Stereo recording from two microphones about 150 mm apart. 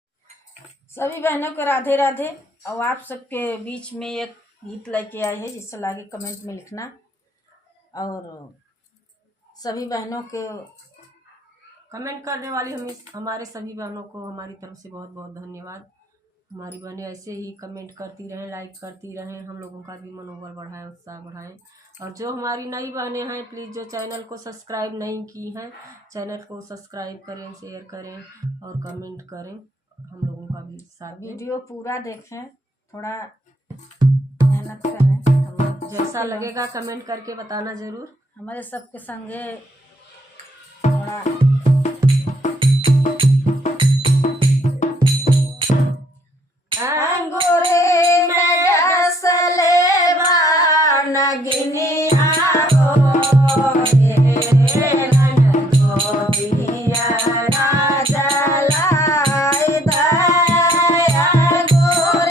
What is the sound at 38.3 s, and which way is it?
A woman's voice, 10° left (ahead or behind).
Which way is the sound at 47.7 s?
20° left (ahead or behind).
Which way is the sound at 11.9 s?
20° right (ahead or behind).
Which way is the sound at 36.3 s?
20° right (ahead or behind).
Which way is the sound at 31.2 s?
20° left (ahead or behind).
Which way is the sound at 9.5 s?
25° left (ahead or behind).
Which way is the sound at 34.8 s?
50° left (ahead or behind).